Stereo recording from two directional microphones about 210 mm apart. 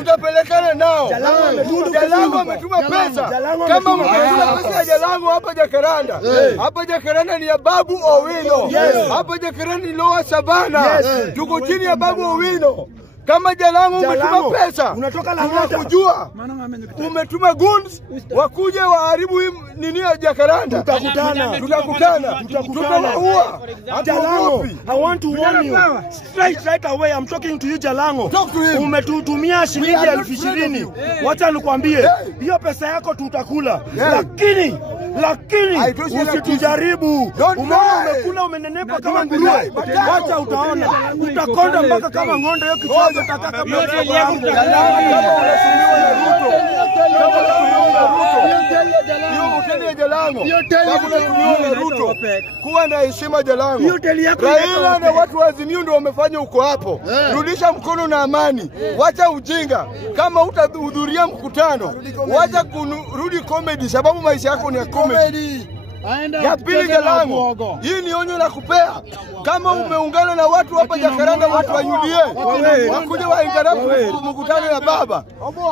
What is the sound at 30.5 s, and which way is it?
Speech, 5° right (ahead or behind).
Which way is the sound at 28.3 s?
25° left (ahead or behind).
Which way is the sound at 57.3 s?
Centre (ahead or behind).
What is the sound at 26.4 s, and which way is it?
Speech, centre (ahead or behind).